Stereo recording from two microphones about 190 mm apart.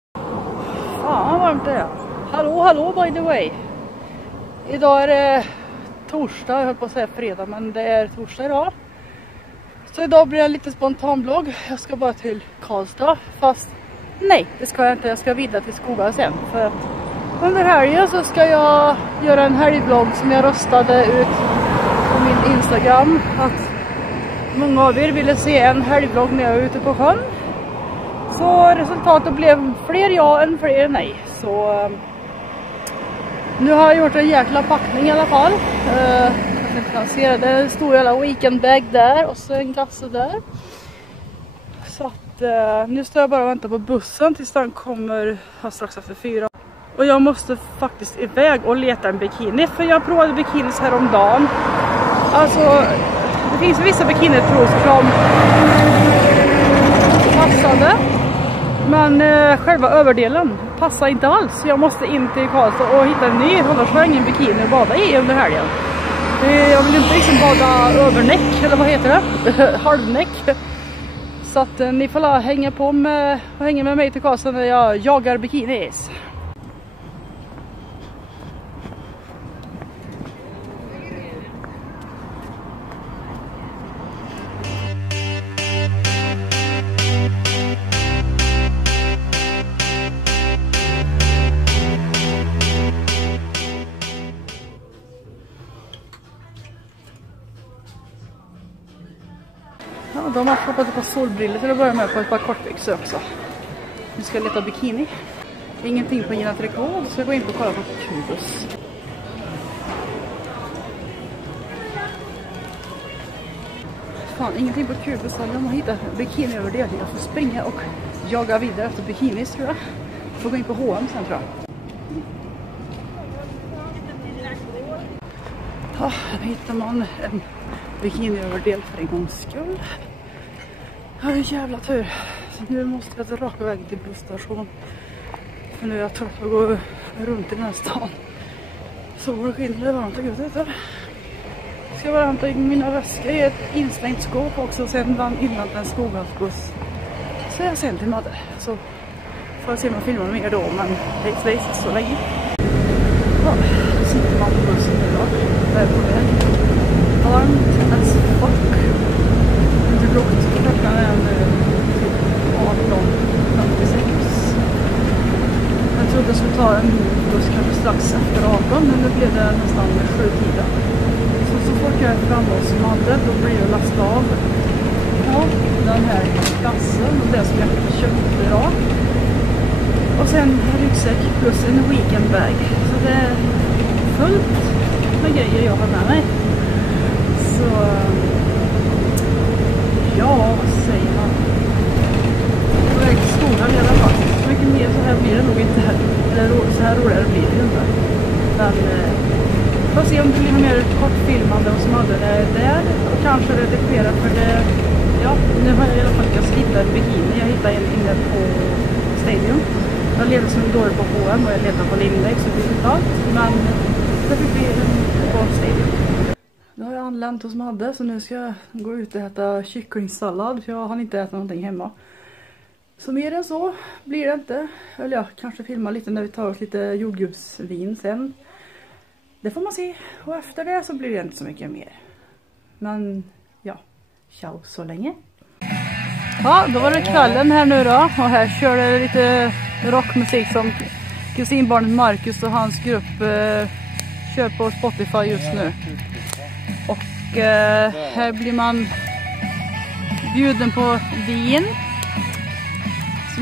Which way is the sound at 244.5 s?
50° right (ahead or behind).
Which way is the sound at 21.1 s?
30° right (ahead or behind).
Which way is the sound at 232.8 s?
10° right (ahead or behind).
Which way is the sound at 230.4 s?
10° right (ahead or behind).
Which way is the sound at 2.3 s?
5° right (ahead or behind).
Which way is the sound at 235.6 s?
50° right (ahead or behind).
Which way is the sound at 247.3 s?
10° right (ahead or behind).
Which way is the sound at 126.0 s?
5° right (ahead or behind).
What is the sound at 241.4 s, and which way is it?
Speech, 10° right (ahead or behind).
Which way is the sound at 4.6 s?
5° right (ahead or behind).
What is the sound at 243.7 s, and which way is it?
Music, 50° right (ahead or behind).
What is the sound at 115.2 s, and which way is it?
A woman's voice, 10° right (ahead or behind).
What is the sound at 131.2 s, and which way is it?
A woman's voice, 10° right (ahead or behind).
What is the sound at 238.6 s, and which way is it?
Speech, 10° right (ahead or behind).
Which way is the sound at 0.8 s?
10° right (ahead or behind).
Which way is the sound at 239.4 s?
50° right (ahead or behind).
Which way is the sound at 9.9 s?
5° right (ahead or behind).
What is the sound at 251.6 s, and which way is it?
Music, 50° right (ahead or behind).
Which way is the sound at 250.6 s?
50° right (ahead or behind).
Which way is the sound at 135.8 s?
5° right (ahead or behind).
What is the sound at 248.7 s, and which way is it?
Music, 55° right (ahead or behind).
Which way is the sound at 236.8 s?
5° right (ahead or behind).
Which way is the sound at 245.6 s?
50° right (ahead or behind).